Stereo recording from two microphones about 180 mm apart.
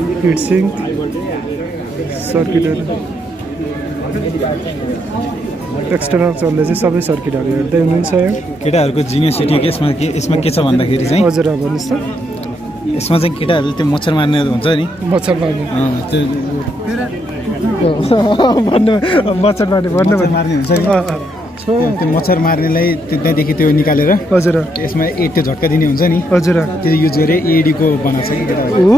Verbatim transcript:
हिटसिंग सर्किटहरु external चल्दै चाहिँ सबै सर्किटहरु हेर्दै हुनुहुन्छ यो केटाहरुको जिनियोसिटी यसमा के यसमा के छ भन्दाखेरि चाहिँ हजुर भन्नुस् त यसमा चाहिँ केटाहरुले त्यो मच्छर मार्ने हुन्छ नि मच्छर मार्ने अ त्यो भन्नु मच्छर मार्ने भन्नु मार्ने हुन्छ नि त्यो मच्छर मार्नेलाई त्यहाँदेखि त्यो निकालेर हजुर यसमा ए त्यो झट्का दिने हुन्छ नि हजुर त्यो युज गरे एडी को बनाएको छ कि केटाहरु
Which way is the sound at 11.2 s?
5° right (ahead or behind).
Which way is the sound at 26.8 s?
55° left (ahead or behind).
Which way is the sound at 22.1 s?
55° left (ahead or behind).